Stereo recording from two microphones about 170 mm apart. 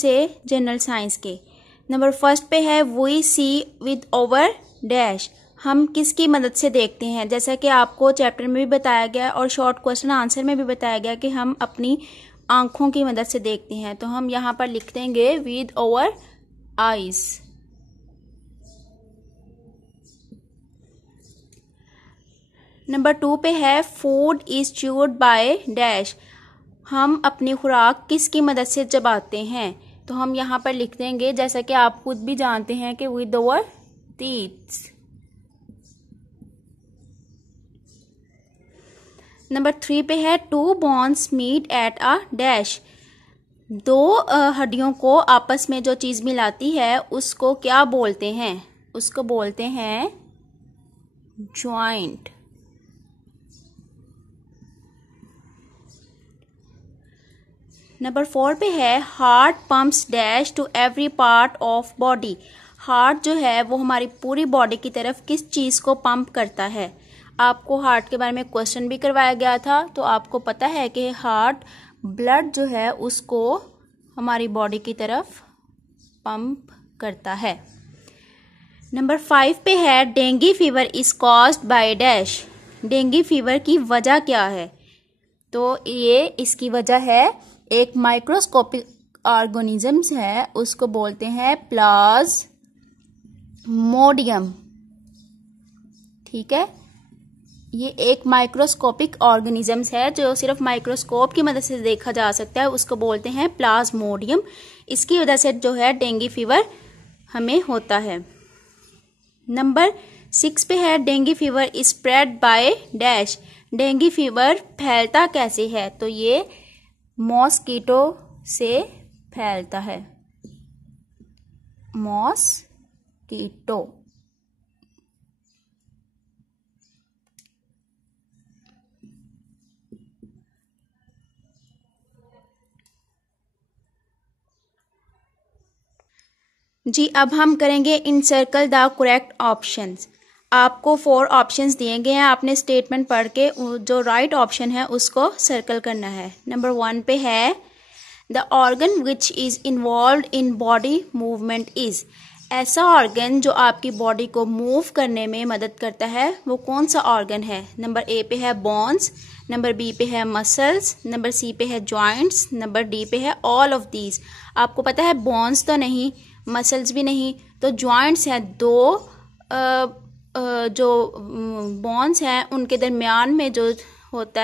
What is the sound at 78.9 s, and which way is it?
A woman's voice, 5° left (ahead or behind).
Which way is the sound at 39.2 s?
5° left (ahead or behind).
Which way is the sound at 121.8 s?
15° right (ahead or behind).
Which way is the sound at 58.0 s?
5° left (ahead or behind).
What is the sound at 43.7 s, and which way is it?
Speech, centre (ahead or behind).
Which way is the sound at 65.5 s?
5° left (ahead or behind).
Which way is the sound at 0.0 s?
5° left (ahead or behind).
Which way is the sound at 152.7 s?
5° left (ahead or behind).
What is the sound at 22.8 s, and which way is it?
Speech, 5° left (ahead or behind).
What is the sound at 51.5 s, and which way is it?
A woman's voice, 15° right (ahead or behind).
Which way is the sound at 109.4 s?
5° left (ahead or behind).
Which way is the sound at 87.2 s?
15° right (ahead or behind).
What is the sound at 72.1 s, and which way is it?
A woman's voice, 15° right (ahead or behind).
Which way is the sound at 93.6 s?
30° right (ahead or behind).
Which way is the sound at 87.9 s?
20° right (ahead or behind).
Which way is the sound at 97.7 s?
20° right (ahead or behind).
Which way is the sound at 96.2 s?
20° right (ahead or behind).